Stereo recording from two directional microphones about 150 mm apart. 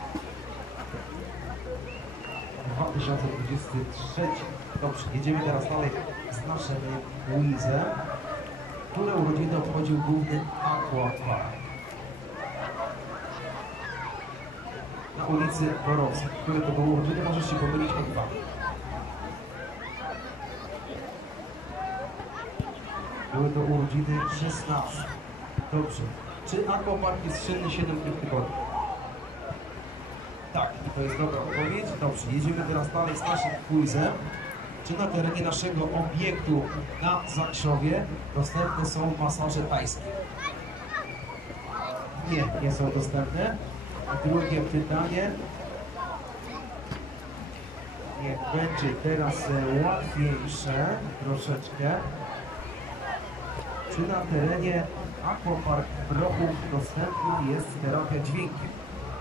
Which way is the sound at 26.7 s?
50° right (ahead or behind).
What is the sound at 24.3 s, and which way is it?
Speech, 45° right (ahead or behind).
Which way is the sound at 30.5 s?
50° right (ahead or behind).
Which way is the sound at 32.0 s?
55° right (ahead or behind).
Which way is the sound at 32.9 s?
45° right (ahead or behind).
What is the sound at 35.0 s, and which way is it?
Speech, 50° right (ahead or behind).